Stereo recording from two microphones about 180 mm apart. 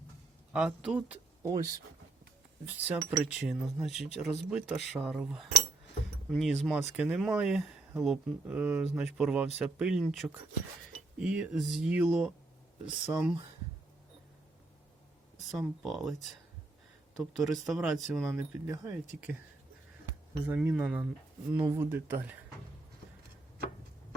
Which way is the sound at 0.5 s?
5° right (ahead or behind).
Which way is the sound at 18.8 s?
10° right (ahead or behind).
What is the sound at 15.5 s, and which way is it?
Speech, centre (ahead or behind).